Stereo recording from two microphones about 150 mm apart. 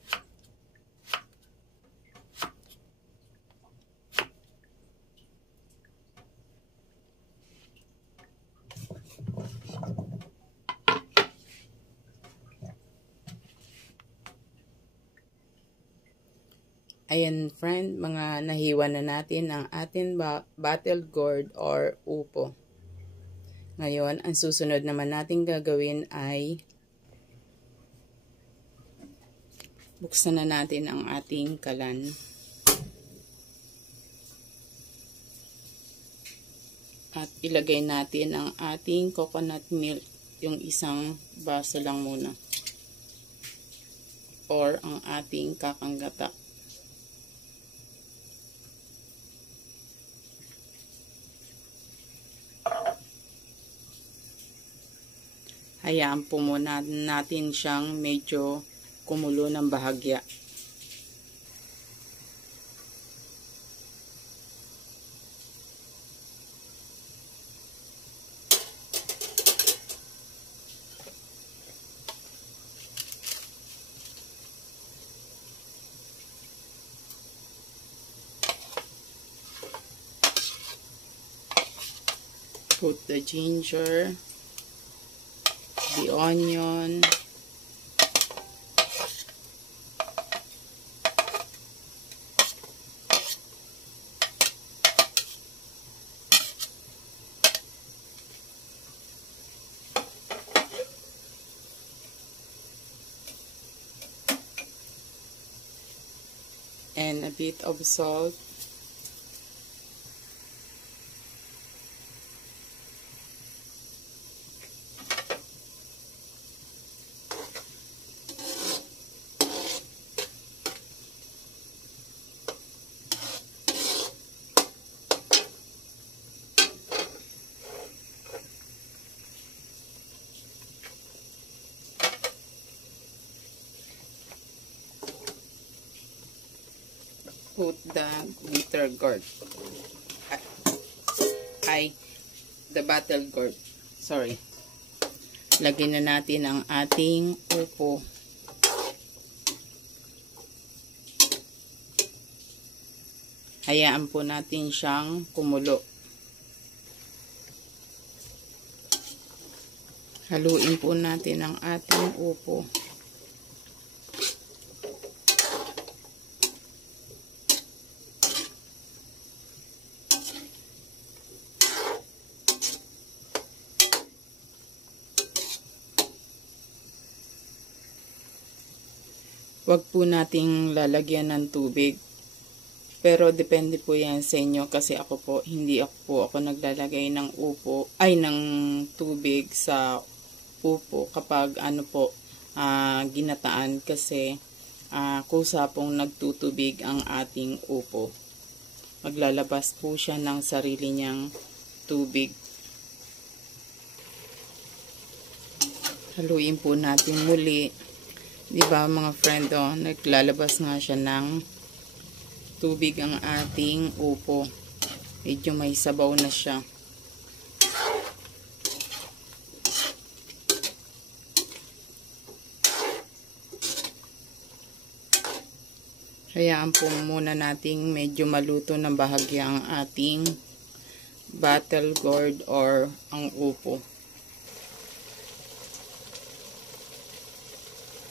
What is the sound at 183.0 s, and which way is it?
Speech, 45° right (ahead or behind).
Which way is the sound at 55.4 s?
30° right (ahead or behind).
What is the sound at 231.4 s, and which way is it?
Speech, 65° right (ahead or behind).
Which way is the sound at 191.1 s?
45° right (ahead or behind).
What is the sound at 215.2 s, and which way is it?
Speech, 65° right (ahead or behind).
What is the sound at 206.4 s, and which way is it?
Speech, 75° right (ahead or behind).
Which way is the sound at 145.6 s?
55° right (ahead or behind).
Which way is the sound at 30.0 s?
50° right (ahead or behind).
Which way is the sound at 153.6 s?
40° right (ahead or behind).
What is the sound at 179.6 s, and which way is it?
Speech, 65° right (ahead or behind).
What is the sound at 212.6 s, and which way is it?
Speech, 55° right (ahead or behind).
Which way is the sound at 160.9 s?
75° right (ahead or behind).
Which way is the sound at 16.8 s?
20° left (ahead or behind).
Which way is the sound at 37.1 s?
40° right (ahead or behind).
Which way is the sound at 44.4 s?
55° right (ahead or behind).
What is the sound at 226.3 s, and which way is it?
Speech, 70° right (ahead or behind).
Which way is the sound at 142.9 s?
75° right (ahead or behind).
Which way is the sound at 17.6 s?
20° left (ahead or behind).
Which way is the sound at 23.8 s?
20° left (ahead or behind).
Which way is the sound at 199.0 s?
40° right (ahead or behind).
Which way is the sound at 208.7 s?
65° right (ahead or behind).